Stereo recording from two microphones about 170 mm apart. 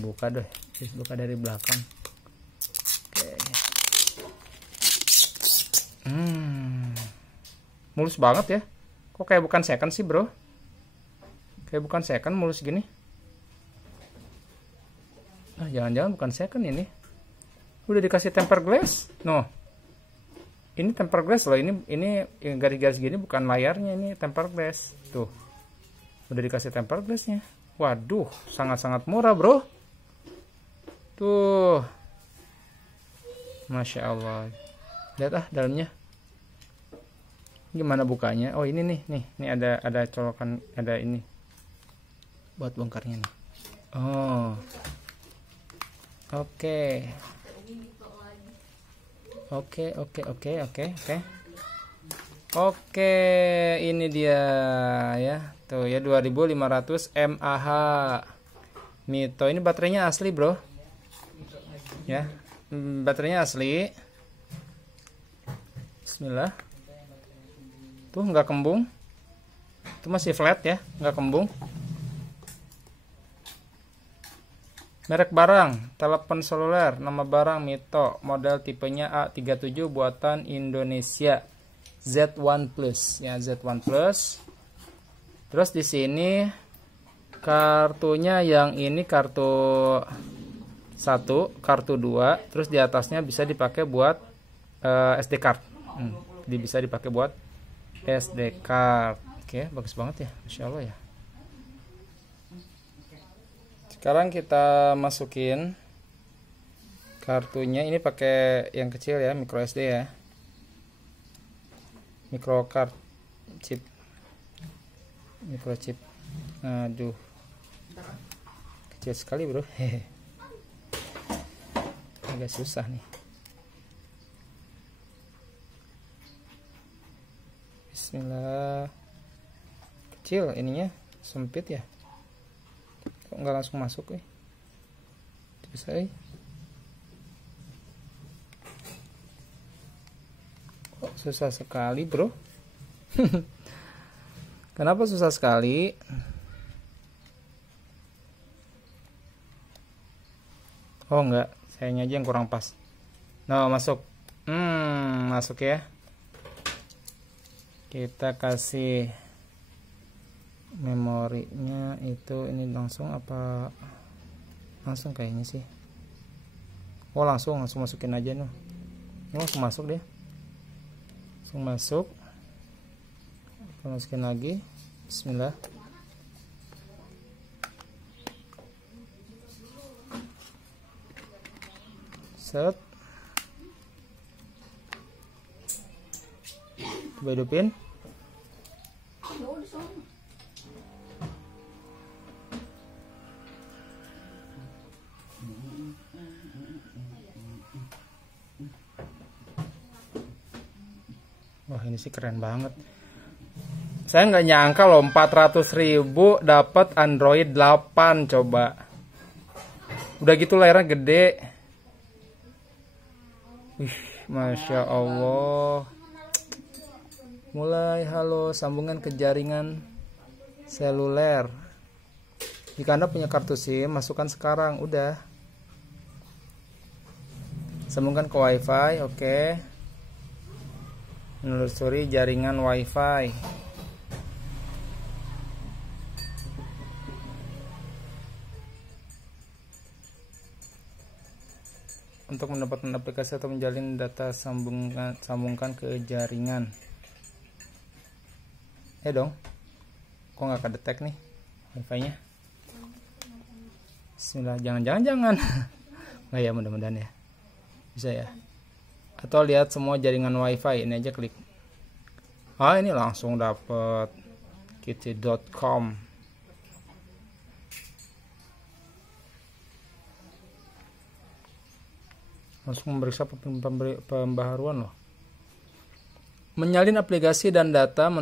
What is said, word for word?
buka deh, buka dari belakang. Oke. Hmm, mulus banget ya. Kok kayak bukan second sih bro? Kayak bukan second, mulus gini. Ah, jangan-jangan bukan second ini. Udah dikasih tempered glass. No, ini tempered glass loh. Ini ini garis-garis gini bukan layarnya, ini tempered glass. Tuh, udah dikasih tempered glassnya. Waduh, sangat-sangat murah bro. Tuh, Masya Allah. Lihat ah dalamnya. Gimana bukanya? Oh ini nih, nih, nih ada ada colokan, ada ini buat bongkarnya nih. Oh, oke, oke, oke, oke, oke, oke, oke. Ini dia ya, tuh ya dua ribu lima ratus mAh. Mito ini baterainya asli bro. Ya, baterainya asli. Bismillah. Tuh nggak kembung, itu masih flat ya, nggak kembung. Merek barang, telepon seluler, nama barang Mito, model tipenya A tiga tujuh, buatan Indonesia, Z satu Plus ya, Z satu Plus. Terus di sini kartunya yang ini kartu satu, kartu dua, terus di atasnya bisa dipakai buat uh, S D card, hmm, bisa dipakai buat S D card. Oke, bagus banget ya, Masya Allah ya. Sekarang kita masukin kartunya, ini pakai yang kecil ya, micro S D ya, micro card chip, microchip. Aduh, kecil sekali bro. Hehe, agak susah nih. Bismillah. Kecil ininya, sempit ya. Kok nggak langsung masuk nih? Bisa eh. Kok susah sekali bro? Kenapa susah sekali? Oh enggak, sayangnya aja yang kurang pas. Nah masuk. Hmm, masuk ya. Kita kasih memorinya itu, ini langsung apa langsung kayaknya sih. Oh langsung langsung masukin aja nih. Ini langsung masuk deh. Langsung masuk. Kita masukin lagi. Bismillah. Set. Coba hidupin. Wah ini sih keren banget. Saya nggak nyangka loh empat ratus ribu dapat Android delapan coba. Udah gitu layarnya gede. Wih, Masya Allah. Mulai halo, sambungan ke jaringan seluler. Jika Anda punya kartu SIM, masukkan sekarang. Udah. Sambungkan ke WiFi, oke. Okay. Menelusuri jaringan WiFi. Untuk mendapatkan aplikasi atau menjalin data, sambungkan sambungkan ke jaringan. Eh dong, kok nggak kedetek nih WiFi-nya? Bismillah, jangan-jangan jangan. Nggak ya, mudah-mudahan ya. Bisa ya. Atau lihat semua jaringan WiFi, ini aja klik. Ah ini langsung dapet kitty dot com. Langsung memeriksa pembaharuan loh. Menyalin aplikasi dan data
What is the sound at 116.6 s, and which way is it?
Speech, 5° right (ahead or behind).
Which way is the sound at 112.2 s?
5° right (ahead or behind).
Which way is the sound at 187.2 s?
15° right (ahead or behind).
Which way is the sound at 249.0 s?
20° left (ahead or behind).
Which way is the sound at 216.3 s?
15° left (ahead or behind).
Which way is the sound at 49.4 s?
Centre (ahead or behind).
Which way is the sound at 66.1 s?
10° right (ahead or behind).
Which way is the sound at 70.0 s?
5° right (ahead or behind).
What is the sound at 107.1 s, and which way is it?
Speech, centre (ahead or behind).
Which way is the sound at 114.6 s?
5° right (ahead or behind).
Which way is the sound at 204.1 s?
10° left (ahead or behind).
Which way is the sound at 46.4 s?
Centre (ahead or behind).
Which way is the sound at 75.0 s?
5° right (ahead or behind).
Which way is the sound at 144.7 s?
15° right (ahead or behind).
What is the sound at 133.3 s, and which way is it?
Speech, 5° right (ahead or behind).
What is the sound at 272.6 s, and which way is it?
Speech, 10° left (ahead or behind).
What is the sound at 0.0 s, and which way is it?
Speech, 10° left (ahead or behind).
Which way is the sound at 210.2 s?
10° left (ahead or behind).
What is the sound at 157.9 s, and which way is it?
Speech, 5° right (ahead or behind).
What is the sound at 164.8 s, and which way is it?
A man's voice, 20° right (ahead or behind).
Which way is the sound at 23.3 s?
10° left (ahead or behind).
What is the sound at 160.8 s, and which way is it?
Speech, 20° right (ahead or behind).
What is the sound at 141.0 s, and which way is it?
Speech, 10° right (ahead or behind).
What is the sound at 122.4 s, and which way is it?
Speech, 5° right (ahead or behind).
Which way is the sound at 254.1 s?
15° left (ahead or behind).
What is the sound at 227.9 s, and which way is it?
Speech, 15° left (ahead or behind).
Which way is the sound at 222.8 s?
20° left (ahead or behind).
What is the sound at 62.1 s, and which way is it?
Speech, centre (ahead or behind).